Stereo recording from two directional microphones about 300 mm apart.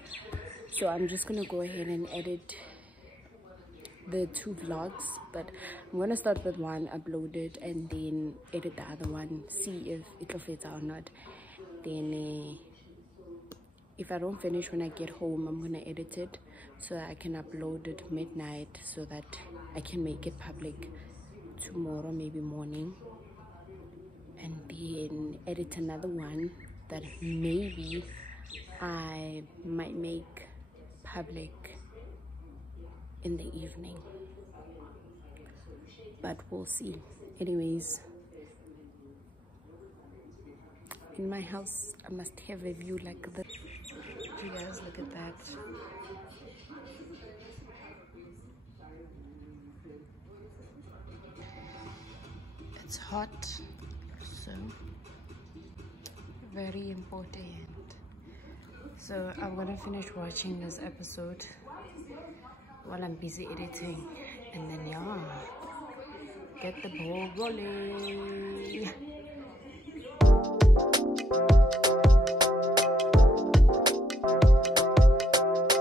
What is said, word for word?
So I'm just gonna go ahead and edit the two vlogs, but I'm gonna start with one, upload it, and then edit the other one, see if it will fit or not. Then uh, if I don't finish when I get home, I'm gonna edit it so that I can upload it midnight so that I can make it public tomorrow, maybe morning, and then edit another one that maybe I might make public in the evening, but we'll see. Anyways, in my house I must have a view like this. You guys, look at that. It's hot, so very important. So I'm gonna finish watching this episode while I'm busy editing, and then yeah, get the ball rolling.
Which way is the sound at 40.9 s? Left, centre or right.
Centre.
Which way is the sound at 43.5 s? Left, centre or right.
Left.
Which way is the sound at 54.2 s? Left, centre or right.
Centre.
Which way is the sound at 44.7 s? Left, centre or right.
Centre.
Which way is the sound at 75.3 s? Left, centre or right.
Centre.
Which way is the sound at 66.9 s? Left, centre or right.
Left.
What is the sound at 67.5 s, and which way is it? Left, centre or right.
A woman's voice, centre.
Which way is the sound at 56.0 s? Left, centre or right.
Centre.